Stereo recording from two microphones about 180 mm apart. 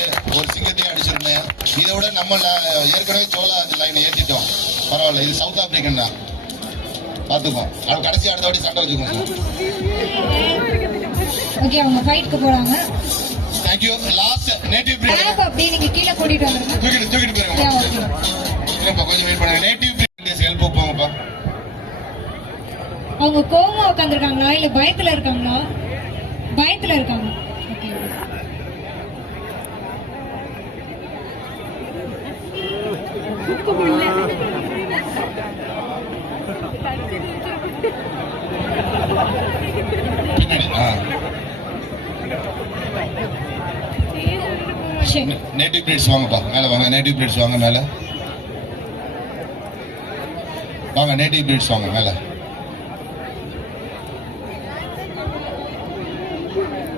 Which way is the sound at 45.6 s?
40° right (ahead or behind).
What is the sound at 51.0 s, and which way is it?
A man's voice, 40° right (ahead or behind).